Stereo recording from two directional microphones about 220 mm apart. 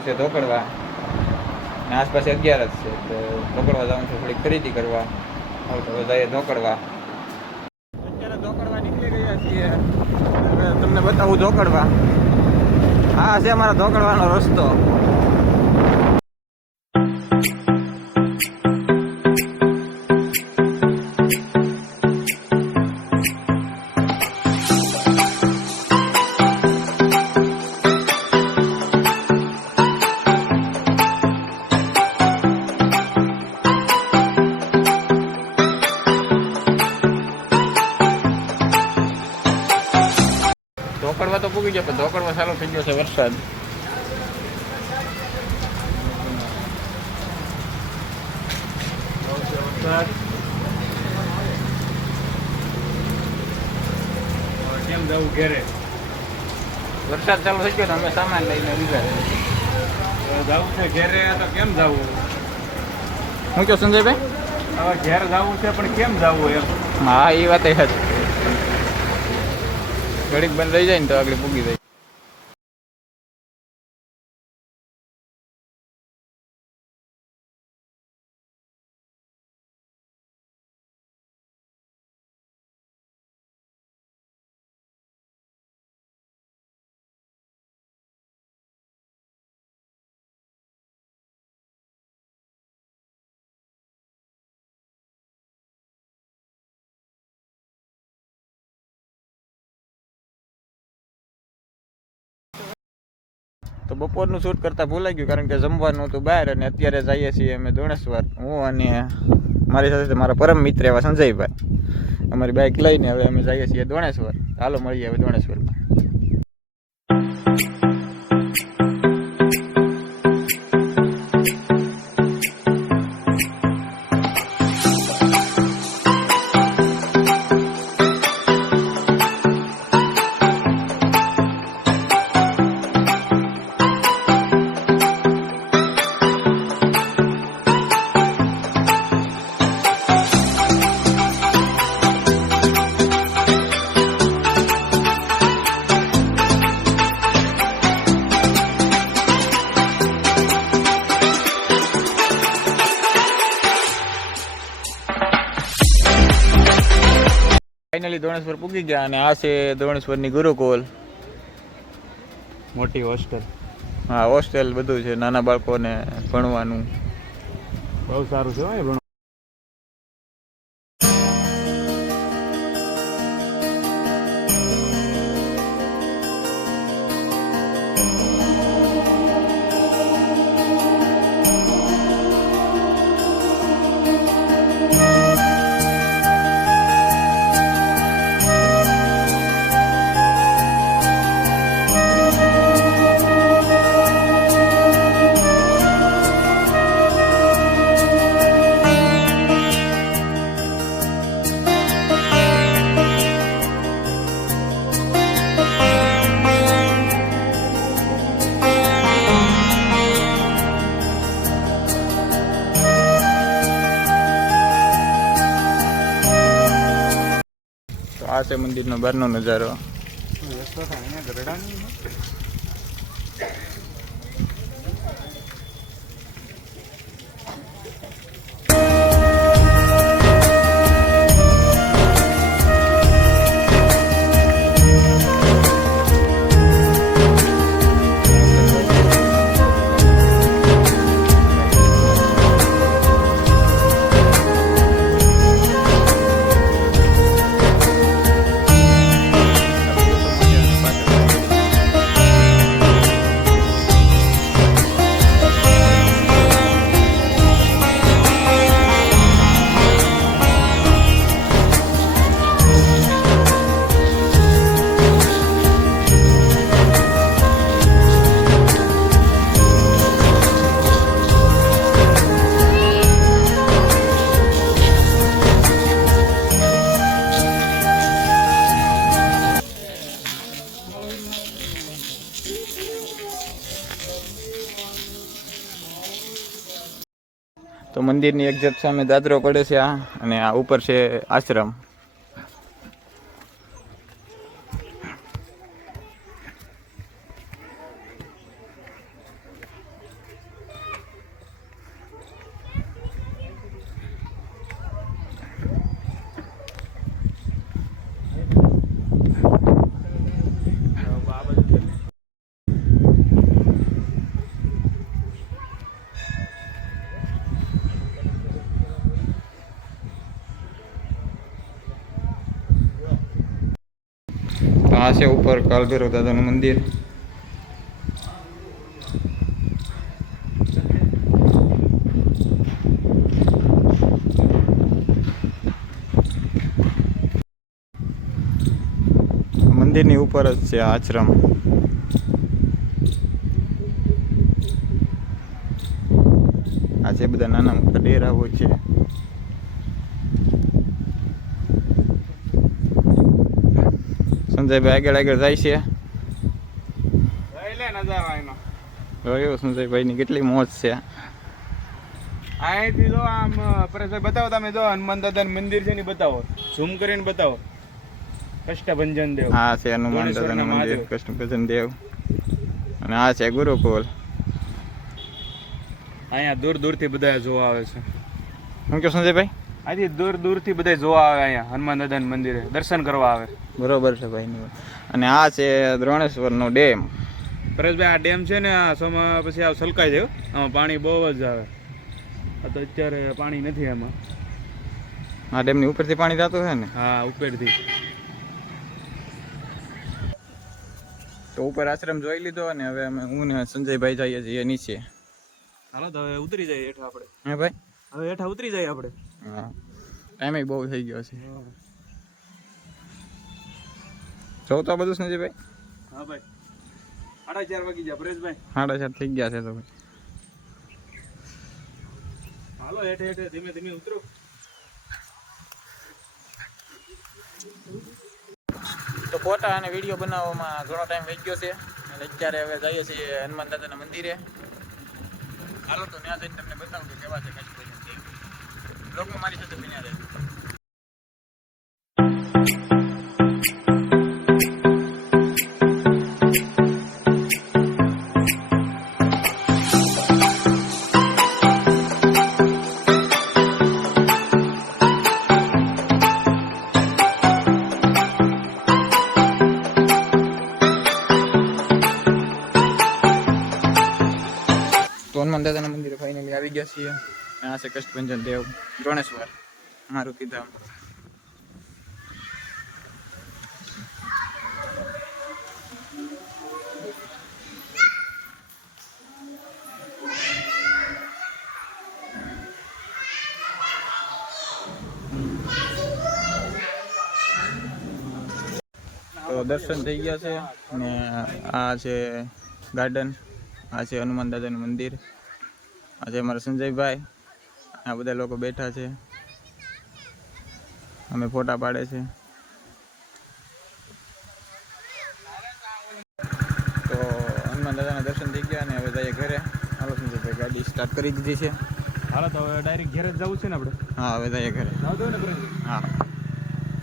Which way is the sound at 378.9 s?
Centre (ahead or behind).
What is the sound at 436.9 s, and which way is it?
Vehicle, 5° right (ahead or behind).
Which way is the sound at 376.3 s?
45° right (ahead or behind).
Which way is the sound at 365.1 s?
25° right (ahead or behind).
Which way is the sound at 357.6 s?
Centre (ahead or behind).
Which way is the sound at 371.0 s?
5° left (ahead or behind).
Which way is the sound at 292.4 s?
20° right (ahead or behind).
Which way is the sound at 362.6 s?
Centre (ahead or behind).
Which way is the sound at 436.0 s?
Centre (ahead or behind).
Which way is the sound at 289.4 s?
20° right (ahead or behind).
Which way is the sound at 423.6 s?
50° right (ahead or behind).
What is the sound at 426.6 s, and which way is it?
Dog, 15° right (ahead or behind).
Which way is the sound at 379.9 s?
10° left (ahead or behind).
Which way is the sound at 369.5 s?
5° left (ahead or behind).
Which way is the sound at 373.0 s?
5° left (ahead or behind).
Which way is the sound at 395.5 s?
5° left (ahead or behind).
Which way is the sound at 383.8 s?
15° left (ahead or behind).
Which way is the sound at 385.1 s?
Centre (ahead or behind).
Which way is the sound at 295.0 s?
5° left (ahead or behind).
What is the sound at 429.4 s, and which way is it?
Speech, centre (ahead or behind).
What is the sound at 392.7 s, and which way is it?
Speech, 55° right (ahead or behind).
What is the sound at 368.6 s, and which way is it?
Speech, 35° right (ahead or behind).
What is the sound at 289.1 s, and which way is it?
Speech, centre (ahead or behind).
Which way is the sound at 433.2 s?
5° right (ahead or behind).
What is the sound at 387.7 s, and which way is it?
Speech, 55° right (ahead or behind).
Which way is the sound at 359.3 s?
5° right (ahead or behind).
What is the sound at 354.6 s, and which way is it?
Speech, centre (ahead or behind).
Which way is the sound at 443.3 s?
Centre (ahead or behind).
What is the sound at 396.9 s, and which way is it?
Speech, 55° right (ahead or behind).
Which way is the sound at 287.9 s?
5° right (ahead or behind).